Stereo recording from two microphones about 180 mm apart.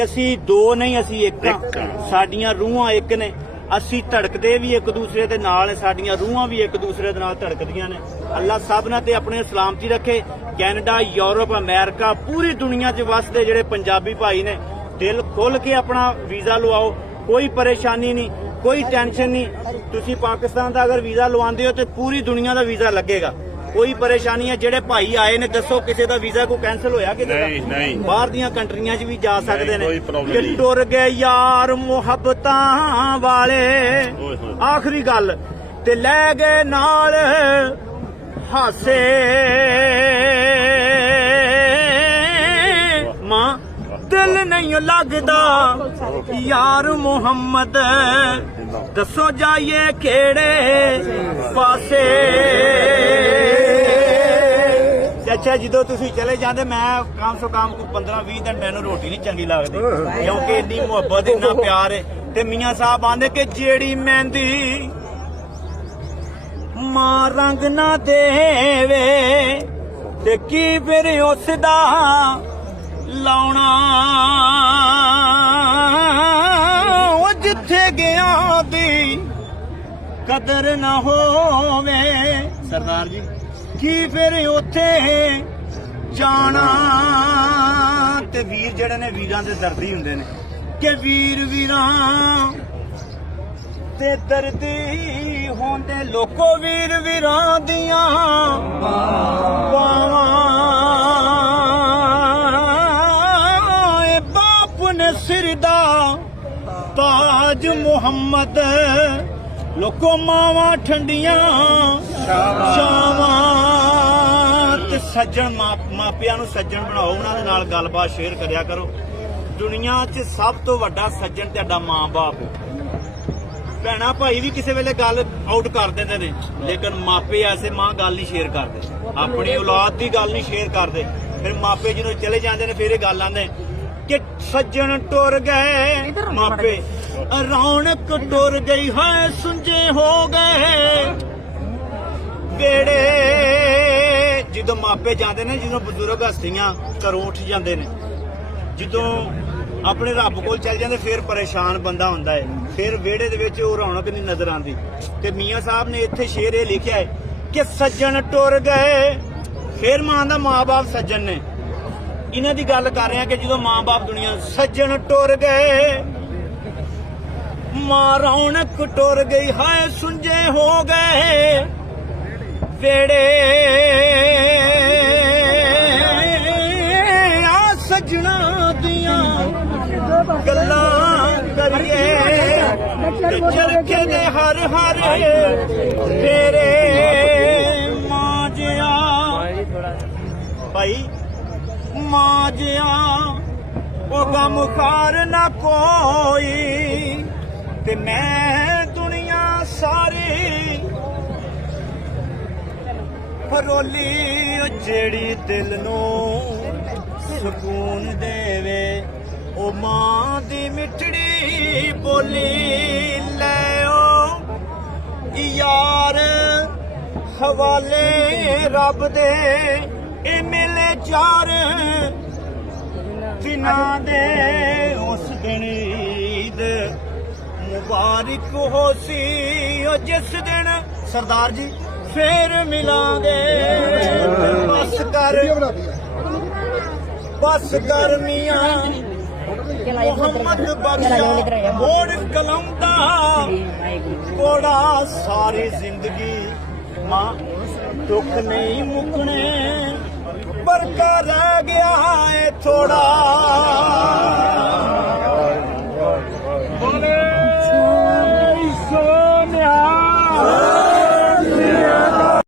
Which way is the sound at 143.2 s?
45° left (ahead or behind).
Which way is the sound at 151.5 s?
15° left (ahead or behind).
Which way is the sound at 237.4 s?
20° left (ahead or behind).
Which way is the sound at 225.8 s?
50° left (ahead or behind).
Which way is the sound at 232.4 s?
45° left (ahead or behind).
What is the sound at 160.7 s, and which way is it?
Speech, centre (ahead or behind).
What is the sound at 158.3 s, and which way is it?
A man's voice, 15° left (ahead or behind).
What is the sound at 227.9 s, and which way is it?
Music, 20° left (ahead or behind).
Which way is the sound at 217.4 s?
20° left (ahead or behind).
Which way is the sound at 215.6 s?
20° left (ahead or behind).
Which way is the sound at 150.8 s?
Centre (ahead or behind).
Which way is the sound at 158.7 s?
Centre (ahead or behind).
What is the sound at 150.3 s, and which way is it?
Speech, 20° left (ahead or behind).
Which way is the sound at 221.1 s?
20° left (ahead or behind).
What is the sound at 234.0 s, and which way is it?
Music, 15° right (ahead or behind).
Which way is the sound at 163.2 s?
10° left (ahead or behind).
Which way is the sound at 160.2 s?
15° left (ahead or behind).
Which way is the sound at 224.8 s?
15° left (ahead or behind).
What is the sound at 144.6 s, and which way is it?
Speech, 20° left (ahead or behind).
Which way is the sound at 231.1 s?
25° left (ahead or behind).